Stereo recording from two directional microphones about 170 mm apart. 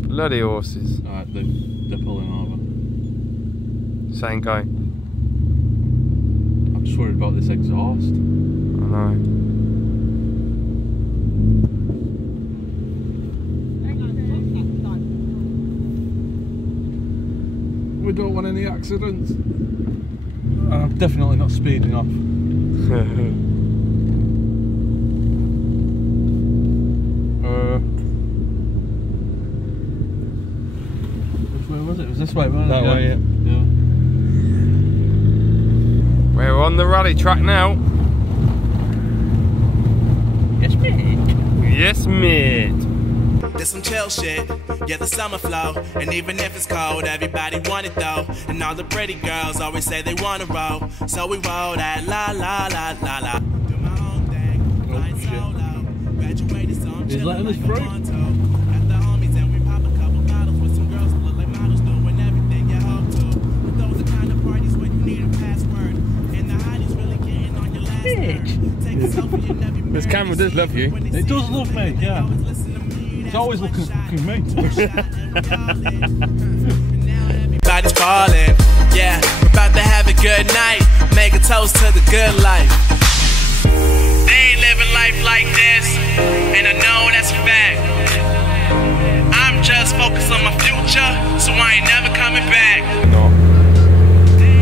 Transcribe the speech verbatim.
Bloody horses. Alright, they're, they're pulling over. Same guy. I'm just worried about this exhaust. I know. We don't want any accidents. I'm definitely not speeding off. uh, which way was it? It was this way, wasn't it? That way, yeah. yeah. We're on the rally track now. Yes, mate. Yes, mate. There's some chill shit, yeah, the summer flow. And even if it's cold, everybody want it though. And all the pretty girls always say they wanna roll. So we roll that la la la la la. Do my own thing, flying solo. Graduated, so I'm chillin' like a Ponto. At the homies and we pop a couple bottles with some girls that look like models, doing everything you hope to. But those are kind of parties when you need a password. And the hotties really getting on your last nerve. Take a selfie and never. This camera does love you. It does love me, yeah. It's always looking fucking me. Everybody's falling, yeah. We're about to have a good night. Make a toast to the good life. They ain't living life like this, and I know that's a fact. I'm just focused on my future, so I ain't never coming back. No.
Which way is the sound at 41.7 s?
5° left (ahead or behind).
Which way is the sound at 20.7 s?
75° right (ahead or behind).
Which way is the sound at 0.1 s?
10° left (ahead or behind).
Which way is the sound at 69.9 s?
60° right (ahead or behind).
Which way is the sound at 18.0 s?
70° right (ahead or behind).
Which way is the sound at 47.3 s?
Centre (ahead or behind).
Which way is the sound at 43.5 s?
Centre (ahead or behind).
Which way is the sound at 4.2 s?
10° left (ahead or behind).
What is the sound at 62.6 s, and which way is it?
Music, centre (ahead or behind).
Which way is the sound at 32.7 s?
45° right (ahead or behind).